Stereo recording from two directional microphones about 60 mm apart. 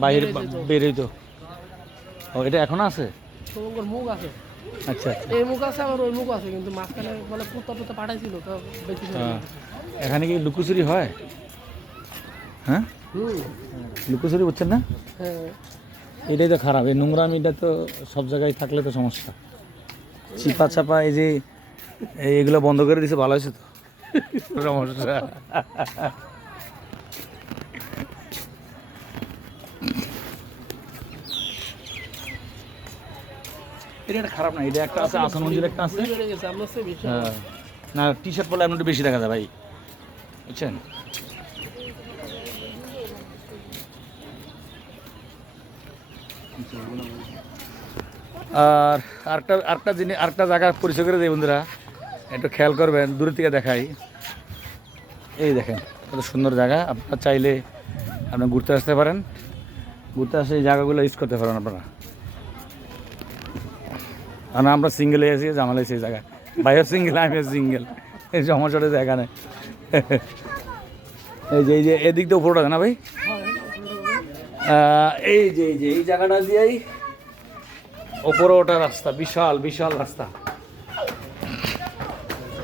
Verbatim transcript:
বাইরে বের হইতো। ও এটা এখনো আছে? মুখ আছে। আচ্ছা এই মুখ আছে, আমার ওই মুখ আছে, কিন্তু মাঝখানে মানে পুত্তা পুত্তা পাঠাইছিল তো বেশি। এখানে কি লুকোচুরি হয়? হ্যাঁ লুকোচুরি বুঝছেন না? হ্যাঁ এটাই তো খারাপ, এই নোংরামিটা তো সব জায়গায় থাকলে তো সমস্যা। চিপা চাপা এই যে এইগুলো বন্ধ করে দিছে, ভালো হয়েছে তো সমস্যা। এটা খারাপ না, এটা একটা আছে আসান মঞ্জিল একটা আছে। হ্যাঁ না টি শার্ট পরলে আপনার একটু বেশি দেখা যায় ভাই, বুঝছেন? আর আরেকটা আরেকটা জিনিস আরেকটা জায়গা পরিচয় করে দেয় বন্ধুরা, একটু খেয়াল করবেন, দূর থেকে দেখাই। এই দেখেন কত সুন্দর জায়গা, আপনারা চাইলে আপনারা ঘুরতে আসতে পারেন, ঘুরতে আসে এই জায়গাগুলো ইউজ করতে পারেন আপনারা। আর আমরা সিঙ্গেলে আছি, জামালে সেই জায়গা, ভাইও সিঙ্গেল আমিও সিঙ্গেল, এই সমস্যাটা জায়গা নেই। এই যে এই যে এদিক দিয়ে উপরটা না ভাই, এই যে এই যে এই জায়গাটা দিয়েই ওপরে ওঠা রাস্তা, বিশাল বিশাল রাস্তা।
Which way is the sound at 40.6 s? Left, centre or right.
Centre.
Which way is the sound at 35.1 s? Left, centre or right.
Right.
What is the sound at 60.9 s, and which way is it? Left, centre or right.
Speech, left.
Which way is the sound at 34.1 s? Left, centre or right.
Right.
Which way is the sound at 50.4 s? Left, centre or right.
Centre.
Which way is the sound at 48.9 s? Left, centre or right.
Centre.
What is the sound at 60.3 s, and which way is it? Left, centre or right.
Speech, centre.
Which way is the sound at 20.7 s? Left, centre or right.
Left.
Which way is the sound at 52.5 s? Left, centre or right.
Left.